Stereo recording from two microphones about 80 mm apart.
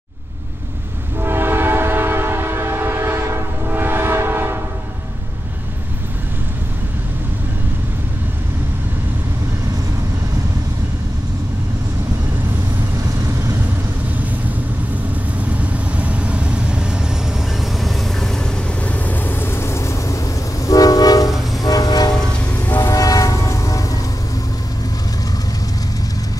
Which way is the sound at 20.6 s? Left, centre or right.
Left.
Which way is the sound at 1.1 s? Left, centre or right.
Right.